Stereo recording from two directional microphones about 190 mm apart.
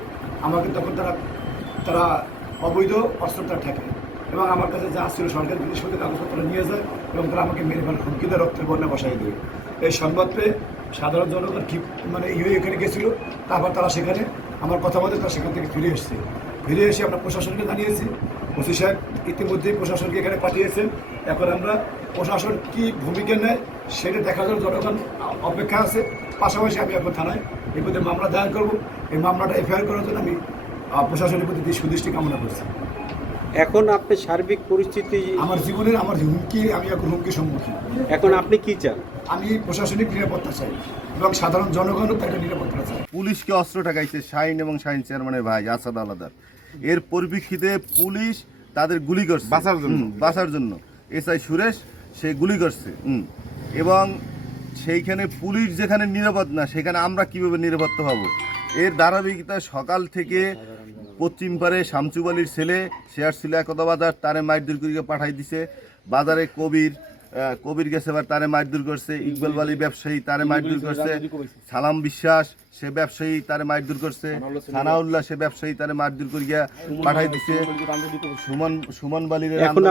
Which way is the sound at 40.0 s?
Centre (ahead or behind).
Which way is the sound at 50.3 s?
10° left (ahead or behind).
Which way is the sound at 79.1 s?
15° left (ahead or behind).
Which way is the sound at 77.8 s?
60° left (ahead or behind).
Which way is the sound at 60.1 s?
15° left (ahead or behind).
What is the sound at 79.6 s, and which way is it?
A man's voice, 5° right (ahead or behind).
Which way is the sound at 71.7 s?
10° left (ahead or behind).